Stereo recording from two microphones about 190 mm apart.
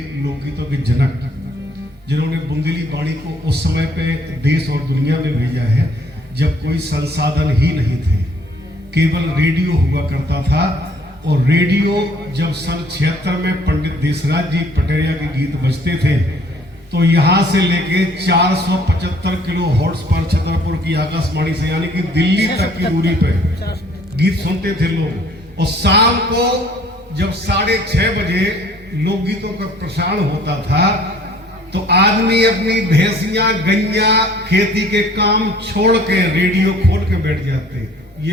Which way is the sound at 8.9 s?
60° right (ahead or behind).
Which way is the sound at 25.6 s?
60° right (ahead or behind).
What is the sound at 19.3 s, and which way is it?
A man's voice, 60° right (ahead or behind).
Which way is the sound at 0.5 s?
60° right (ahead or behind).